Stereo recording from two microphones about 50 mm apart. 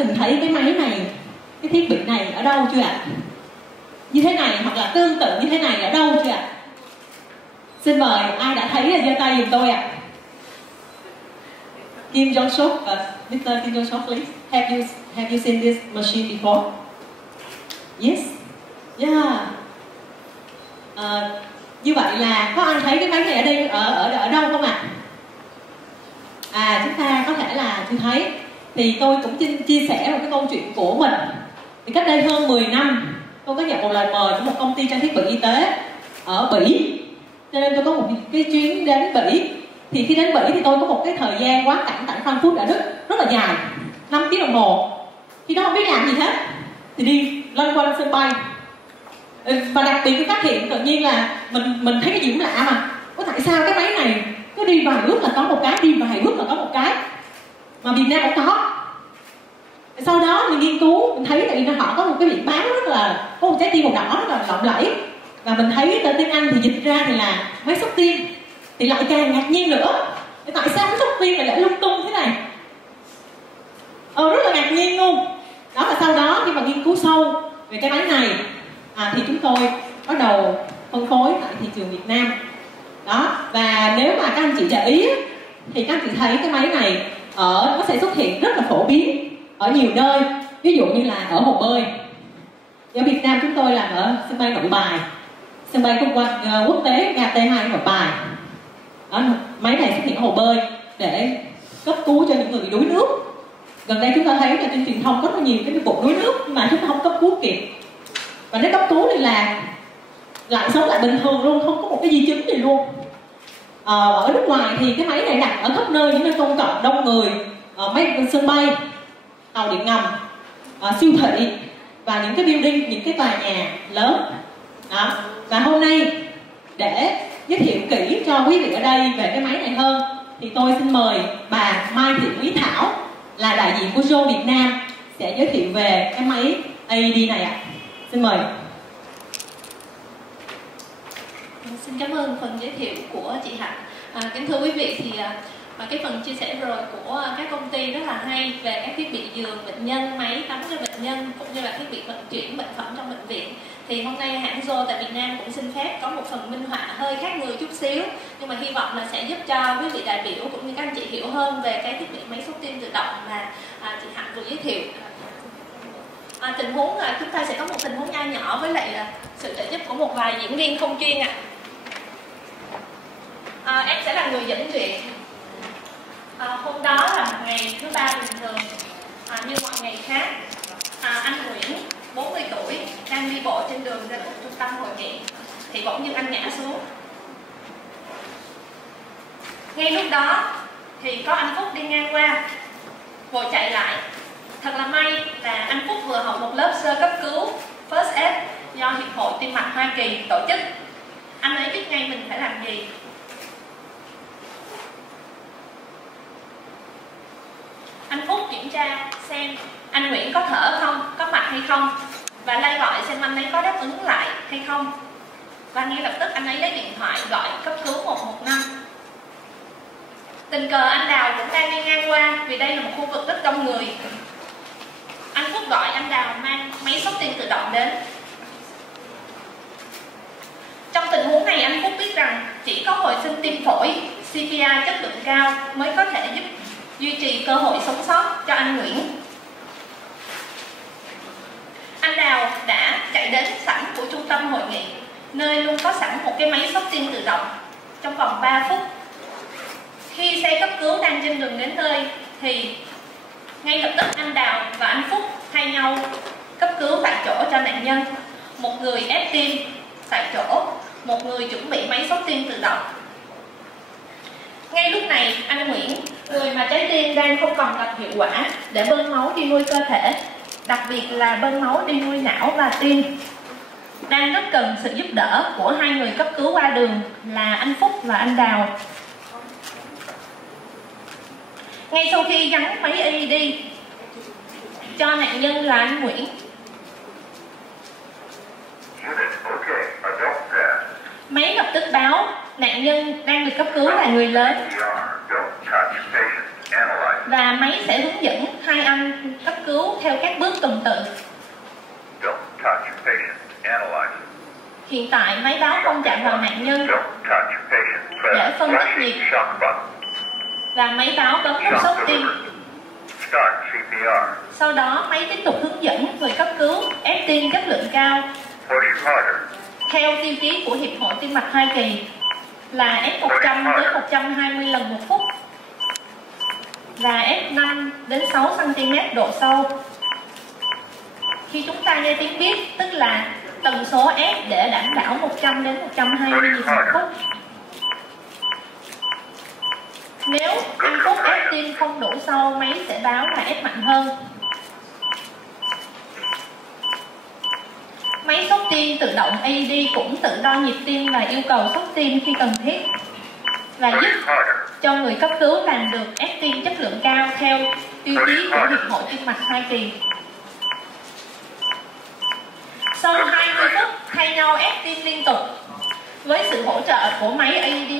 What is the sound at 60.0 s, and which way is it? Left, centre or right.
Speech, centre.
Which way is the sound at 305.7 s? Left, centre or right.
Centre.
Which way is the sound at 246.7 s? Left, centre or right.
Centre.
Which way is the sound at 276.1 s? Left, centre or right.
Centre.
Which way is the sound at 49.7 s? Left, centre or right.
Centre.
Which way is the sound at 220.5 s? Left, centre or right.
Centre.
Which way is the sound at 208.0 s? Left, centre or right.
Centre.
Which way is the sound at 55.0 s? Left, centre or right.
Centre.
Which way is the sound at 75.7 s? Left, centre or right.
Centre.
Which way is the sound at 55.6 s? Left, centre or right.
Centre.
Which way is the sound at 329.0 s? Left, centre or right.
Centre.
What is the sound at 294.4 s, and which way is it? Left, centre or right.
Speech, centre.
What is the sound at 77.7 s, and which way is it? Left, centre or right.
A woman's voice, centre.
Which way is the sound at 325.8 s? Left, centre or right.
Centre.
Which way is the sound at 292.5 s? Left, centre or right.
Right.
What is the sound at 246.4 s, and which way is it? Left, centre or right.
A woman's voice, centre.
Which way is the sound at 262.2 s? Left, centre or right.
Centre.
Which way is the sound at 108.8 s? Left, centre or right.
Centre.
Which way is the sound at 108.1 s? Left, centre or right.
Centre.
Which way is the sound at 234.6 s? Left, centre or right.
Centre.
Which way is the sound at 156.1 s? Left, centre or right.
Centre.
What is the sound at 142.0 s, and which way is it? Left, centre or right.
A woman's voice, centre.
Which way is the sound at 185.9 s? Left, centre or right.
Centre.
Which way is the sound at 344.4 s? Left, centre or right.
Centre.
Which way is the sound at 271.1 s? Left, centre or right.
Centre.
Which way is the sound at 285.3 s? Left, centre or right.
Centre.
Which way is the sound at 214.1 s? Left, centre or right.
Centre.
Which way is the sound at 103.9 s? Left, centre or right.
Centre.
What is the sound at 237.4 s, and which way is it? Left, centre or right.
A woman's voice, centre.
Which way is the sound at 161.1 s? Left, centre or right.
Centre.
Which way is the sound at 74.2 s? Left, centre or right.
Centre.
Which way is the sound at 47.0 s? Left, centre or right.
Centre.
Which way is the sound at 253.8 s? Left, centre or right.
Centre.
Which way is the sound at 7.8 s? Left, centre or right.
Centre.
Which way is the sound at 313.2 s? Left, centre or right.
Centre.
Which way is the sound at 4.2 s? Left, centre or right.
Centre.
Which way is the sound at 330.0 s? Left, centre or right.
Centre.